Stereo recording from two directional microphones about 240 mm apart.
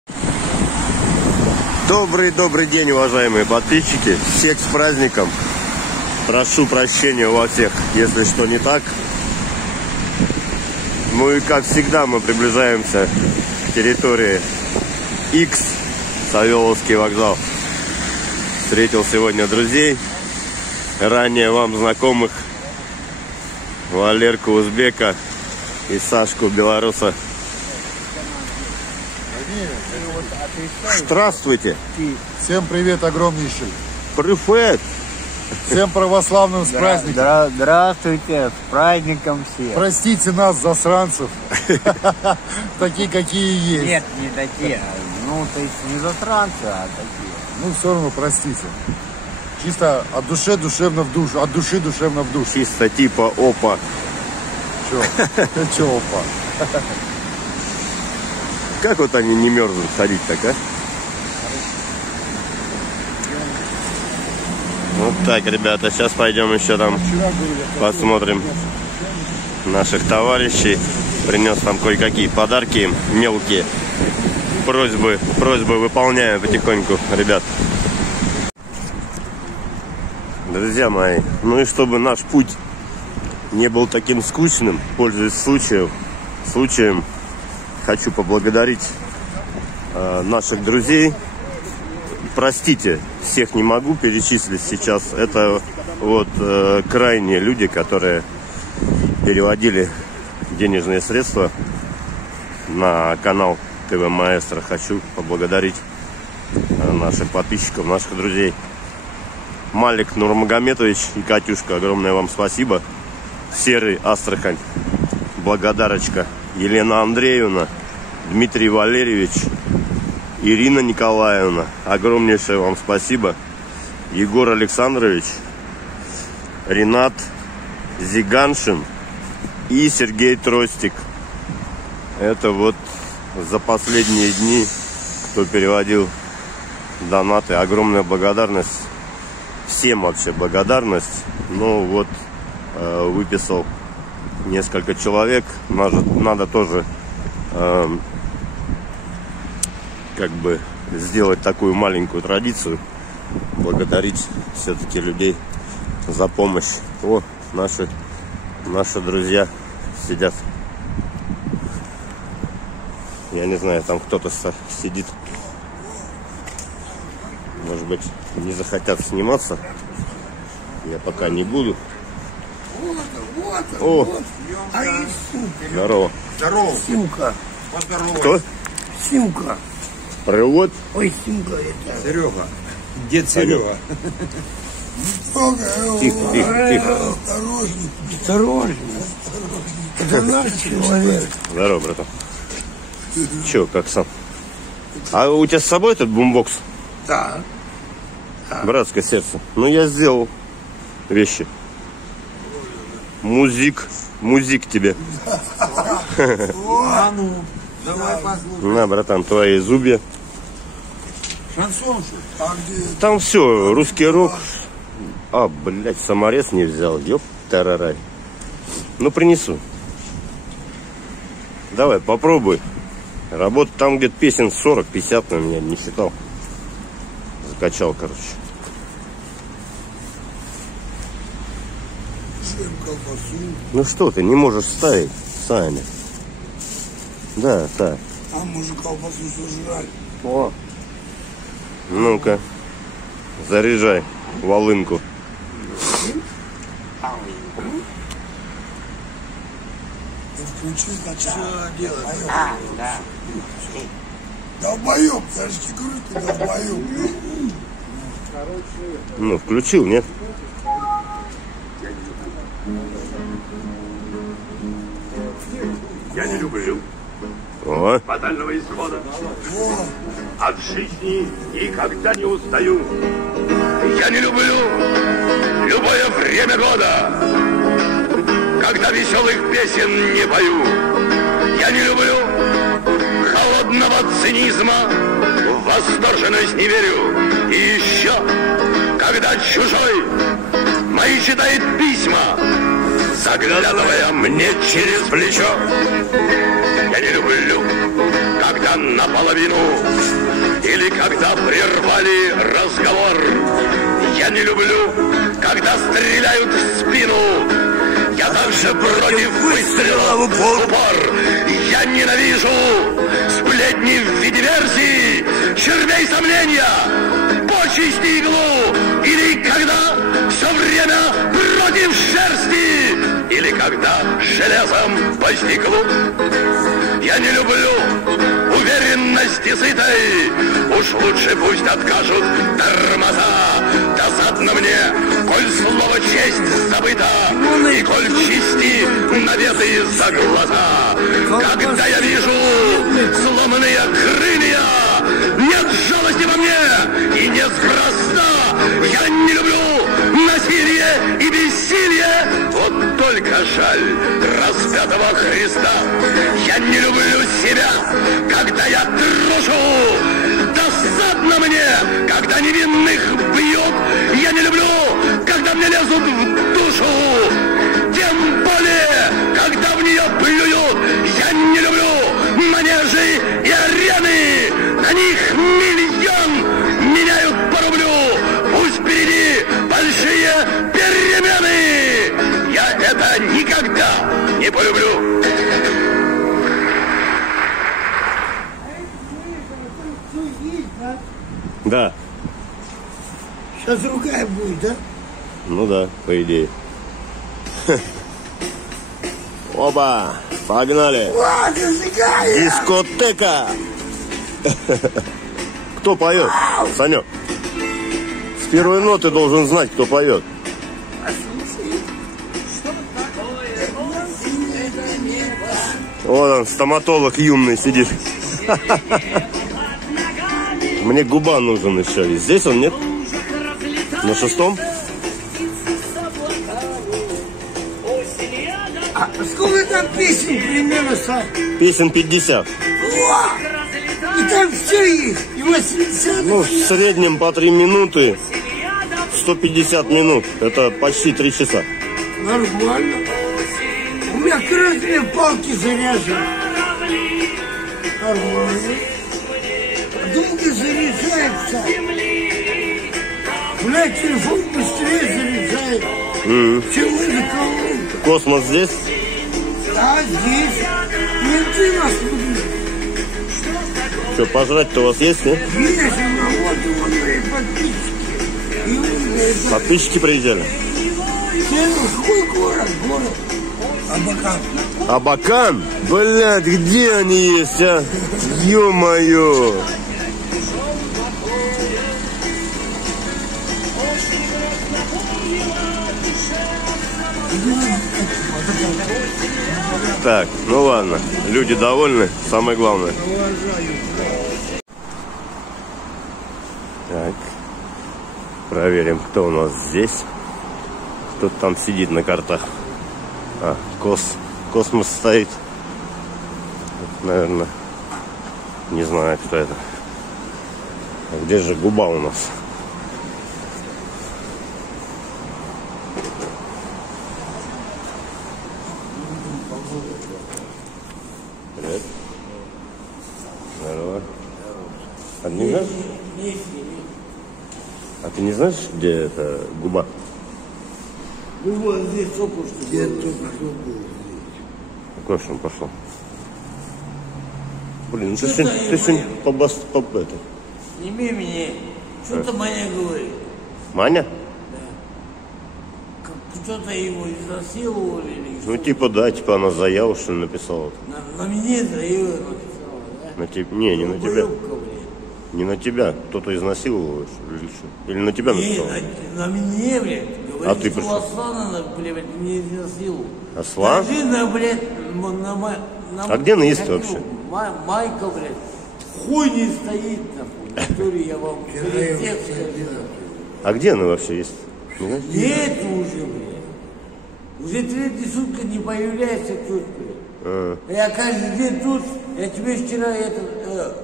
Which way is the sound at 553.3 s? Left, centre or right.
Centre.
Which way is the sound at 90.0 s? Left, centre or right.
Centre.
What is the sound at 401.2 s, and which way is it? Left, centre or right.
Speech, centre.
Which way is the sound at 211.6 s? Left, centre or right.
Left.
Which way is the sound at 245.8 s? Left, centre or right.
Centre.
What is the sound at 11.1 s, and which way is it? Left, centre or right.
Speech, centre.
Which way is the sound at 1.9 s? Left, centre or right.
Centre.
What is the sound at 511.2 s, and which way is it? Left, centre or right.
Speech, left.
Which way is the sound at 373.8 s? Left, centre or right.
Right.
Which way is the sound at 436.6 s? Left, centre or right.
Right.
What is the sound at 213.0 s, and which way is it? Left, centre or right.
Speech, centre.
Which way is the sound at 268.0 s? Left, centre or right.
Centre.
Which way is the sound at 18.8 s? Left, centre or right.
Centre.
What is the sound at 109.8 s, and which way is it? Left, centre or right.
Speech, centre.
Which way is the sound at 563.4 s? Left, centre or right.
Centre.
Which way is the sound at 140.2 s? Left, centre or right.
Centre.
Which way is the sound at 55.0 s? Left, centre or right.
Centre.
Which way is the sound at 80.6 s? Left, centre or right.
Centre.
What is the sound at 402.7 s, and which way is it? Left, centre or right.
Speech, right.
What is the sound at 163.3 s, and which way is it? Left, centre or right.
Speech, left.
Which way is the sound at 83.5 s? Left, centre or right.
Centre.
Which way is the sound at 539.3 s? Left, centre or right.
Left.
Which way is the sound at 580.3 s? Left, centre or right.
Centre.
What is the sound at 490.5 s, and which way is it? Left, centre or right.
Speech, centre.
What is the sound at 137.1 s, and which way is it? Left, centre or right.
Speech, centre.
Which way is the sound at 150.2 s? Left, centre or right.
Centre.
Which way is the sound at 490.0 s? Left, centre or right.
Centre.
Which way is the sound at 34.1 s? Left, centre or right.
Centre.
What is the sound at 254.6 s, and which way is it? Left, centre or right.
A man's voice, left.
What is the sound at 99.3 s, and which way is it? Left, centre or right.
Speech, centre.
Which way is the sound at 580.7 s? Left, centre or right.
Centre.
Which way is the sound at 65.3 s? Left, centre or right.
Centre.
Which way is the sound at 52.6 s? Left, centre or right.
Centre.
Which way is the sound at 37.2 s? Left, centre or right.
Centre.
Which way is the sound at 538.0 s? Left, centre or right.
Centre.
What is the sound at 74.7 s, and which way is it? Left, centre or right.
Speech, centre.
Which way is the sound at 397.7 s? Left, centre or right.
Right.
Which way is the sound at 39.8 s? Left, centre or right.
Centre.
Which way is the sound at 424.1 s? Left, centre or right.
Right.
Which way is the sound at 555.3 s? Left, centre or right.
Centre.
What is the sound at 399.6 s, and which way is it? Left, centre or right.
Speech, right.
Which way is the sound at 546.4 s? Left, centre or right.
Centre.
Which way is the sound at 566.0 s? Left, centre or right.
Centre.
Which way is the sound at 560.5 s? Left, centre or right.
Centre.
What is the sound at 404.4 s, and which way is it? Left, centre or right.
Speech, right.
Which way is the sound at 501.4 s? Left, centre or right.
Centre.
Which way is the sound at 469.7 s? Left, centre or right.
Right.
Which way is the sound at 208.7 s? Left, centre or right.
Centre.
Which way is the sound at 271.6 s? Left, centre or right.
Right.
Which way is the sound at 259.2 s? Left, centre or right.
Centre.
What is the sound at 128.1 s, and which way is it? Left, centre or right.
Speech, centre.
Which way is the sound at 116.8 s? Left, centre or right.
Centre.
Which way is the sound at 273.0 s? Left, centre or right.
Right.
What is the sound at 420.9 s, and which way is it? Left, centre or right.
Speech, right.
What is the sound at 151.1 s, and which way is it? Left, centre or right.
Speech, centre.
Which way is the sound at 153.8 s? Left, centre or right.
Centre.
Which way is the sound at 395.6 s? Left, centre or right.
Right.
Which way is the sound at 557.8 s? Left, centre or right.
Centre.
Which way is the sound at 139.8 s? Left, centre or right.
Centre.